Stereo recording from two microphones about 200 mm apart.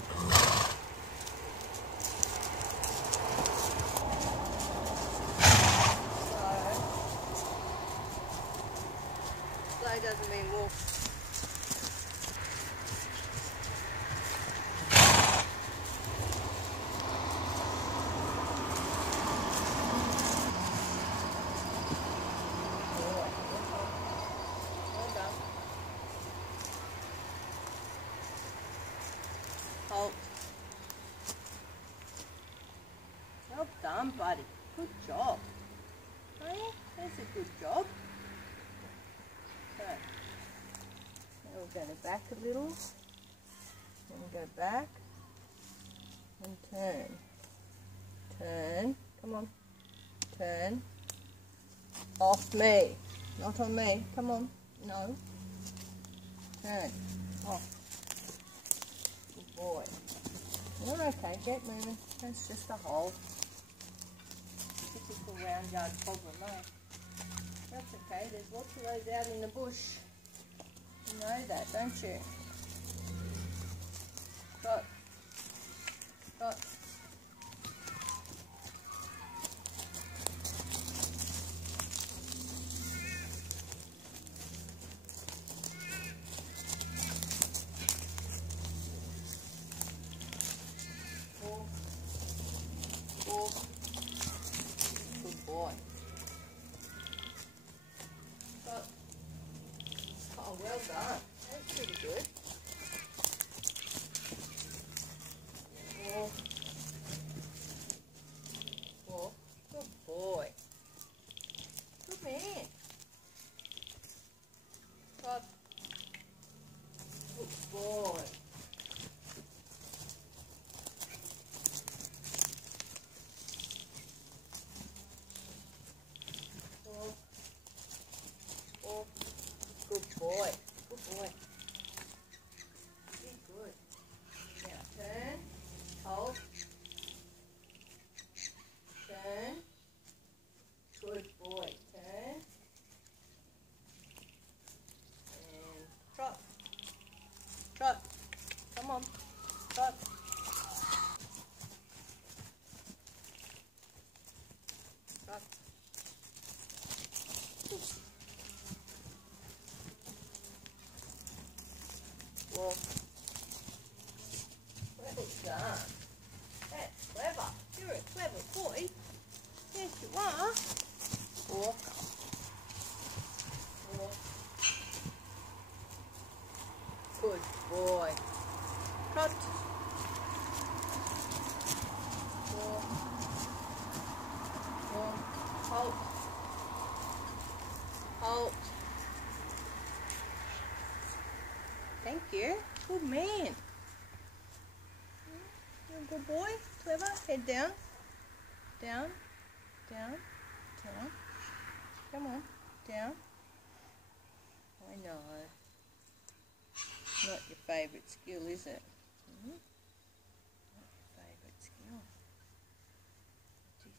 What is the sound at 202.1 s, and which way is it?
Speech, centre (ahead or behind).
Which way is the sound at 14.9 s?
5° left (ahead or behind).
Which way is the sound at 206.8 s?
25° left (ahead or behind).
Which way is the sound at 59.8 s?
20° right (ahead or behind).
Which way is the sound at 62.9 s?
Centre (ahead or behind).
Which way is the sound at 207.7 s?
Centre (ahead or behind).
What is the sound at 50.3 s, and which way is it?
Speech, 15° right (ahead or behind).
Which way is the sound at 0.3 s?
20° left (ahead or behind).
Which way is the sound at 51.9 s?
15° right (ahead or behind).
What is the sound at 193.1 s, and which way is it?
Speech, 5° right (ahead or behind).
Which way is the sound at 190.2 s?
45° left (ahead or behind).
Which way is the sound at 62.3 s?
15° right (ahead or behind).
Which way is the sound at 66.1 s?
Centre (ahead or behind).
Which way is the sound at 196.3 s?
Centre (ahead or behind).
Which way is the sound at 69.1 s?
15° right (ahead or behind).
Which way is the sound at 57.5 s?
5° right (ahead or behind).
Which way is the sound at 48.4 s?
15° right (ahead or behind).